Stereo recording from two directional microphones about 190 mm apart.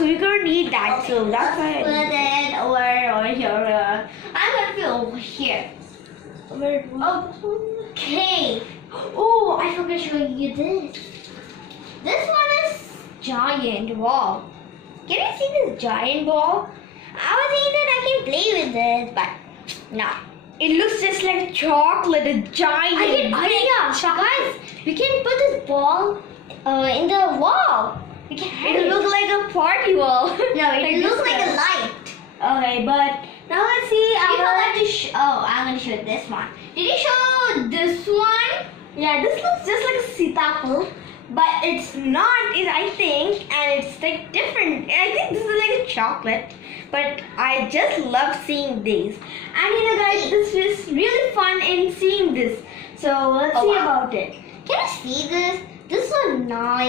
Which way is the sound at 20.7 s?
20° right (ahead or behind).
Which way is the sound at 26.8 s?
25° right (ahead or behind).